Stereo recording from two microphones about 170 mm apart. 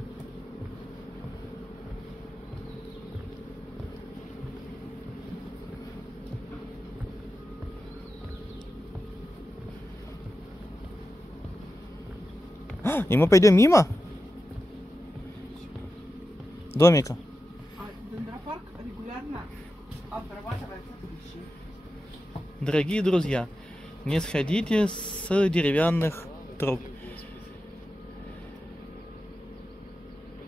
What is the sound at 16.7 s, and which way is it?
Speech, 20° left (ahead or behind).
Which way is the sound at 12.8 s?
15° left (ahead or behind).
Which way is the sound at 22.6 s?
5° left (ahead or behind).